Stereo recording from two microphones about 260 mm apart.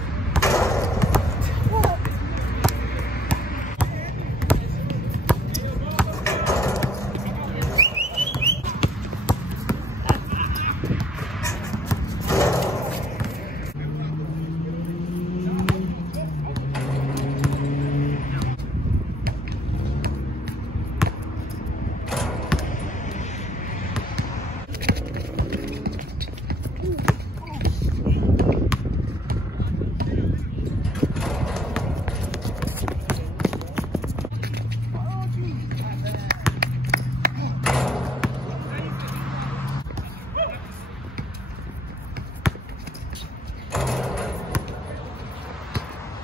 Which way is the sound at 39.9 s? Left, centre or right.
Right.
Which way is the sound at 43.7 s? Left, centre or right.
Centre.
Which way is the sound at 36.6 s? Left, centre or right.
Right.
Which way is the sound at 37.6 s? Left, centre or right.
Centre.